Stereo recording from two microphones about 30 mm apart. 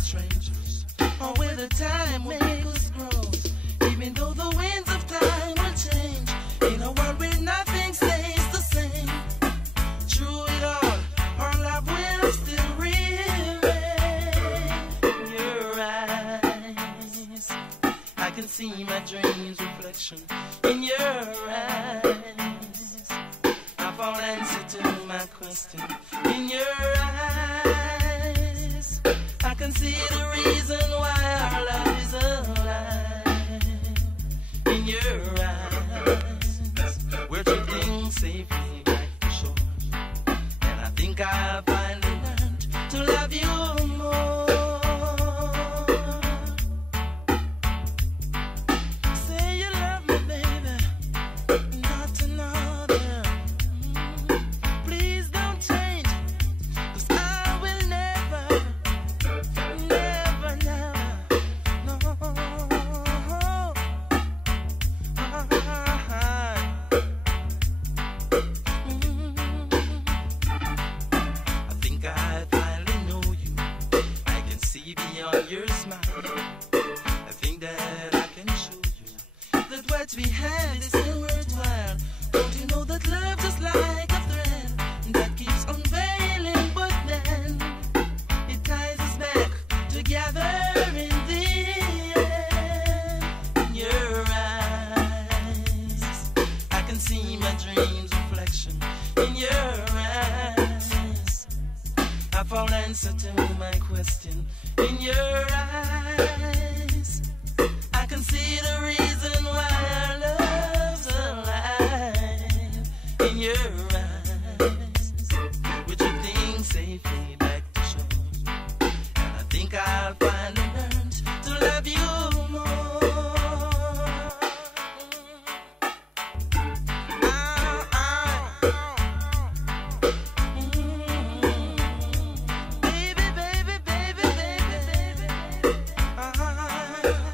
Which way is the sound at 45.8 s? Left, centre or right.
Right.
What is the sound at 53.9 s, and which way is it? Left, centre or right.
Music, right.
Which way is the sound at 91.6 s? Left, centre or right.
Right.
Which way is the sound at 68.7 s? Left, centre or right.
Right.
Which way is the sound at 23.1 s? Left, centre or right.
Right.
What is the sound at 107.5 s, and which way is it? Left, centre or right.
Music, right.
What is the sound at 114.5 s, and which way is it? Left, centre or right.
Music, right.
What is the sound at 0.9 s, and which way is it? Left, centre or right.
Music, right.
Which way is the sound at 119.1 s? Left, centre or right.
Right.